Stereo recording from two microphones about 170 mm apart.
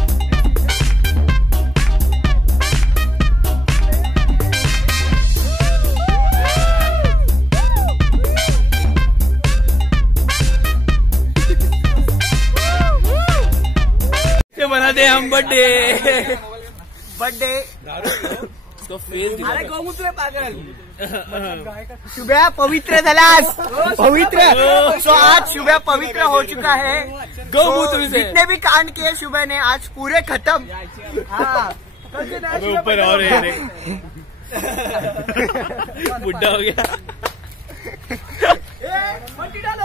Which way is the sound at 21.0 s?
55° left (ahead or behind).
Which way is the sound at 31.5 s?
25° right (ahead or behind).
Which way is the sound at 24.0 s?
55° right (ahead or behind).